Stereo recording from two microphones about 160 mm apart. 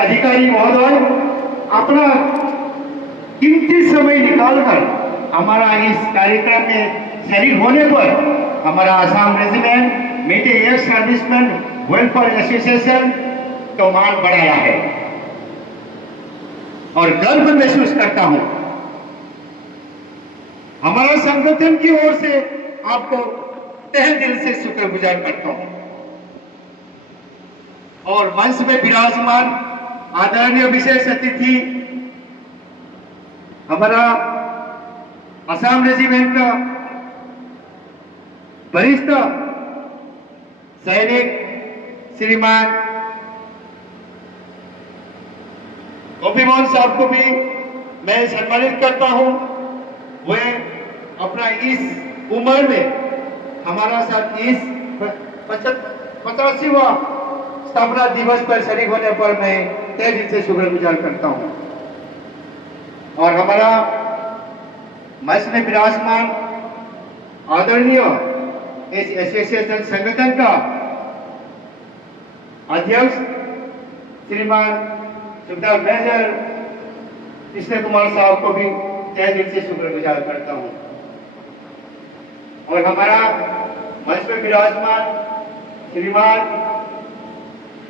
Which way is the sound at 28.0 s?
45° right (ahead or behind).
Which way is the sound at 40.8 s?
45° right (ahead or behind).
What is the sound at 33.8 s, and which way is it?
A man's voice, 5° right (ahead or behind).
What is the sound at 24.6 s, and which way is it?
A man's voice, 45° right (ahead or behind).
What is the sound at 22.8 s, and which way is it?
A man's voice, 65° right (ahead or behind).